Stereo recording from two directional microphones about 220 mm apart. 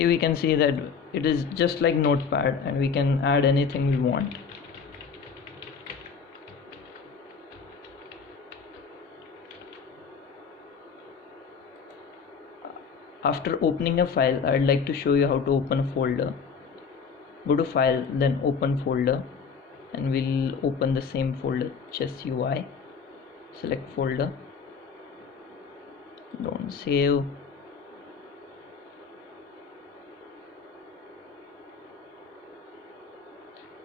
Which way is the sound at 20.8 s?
45° left (ahead or behind).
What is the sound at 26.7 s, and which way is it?
Speech, 45° left (ahead or behind).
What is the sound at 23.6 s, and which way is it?
Speech, 50° left (ahead or behind).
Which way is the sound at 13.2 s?
45° left (ahead or behind).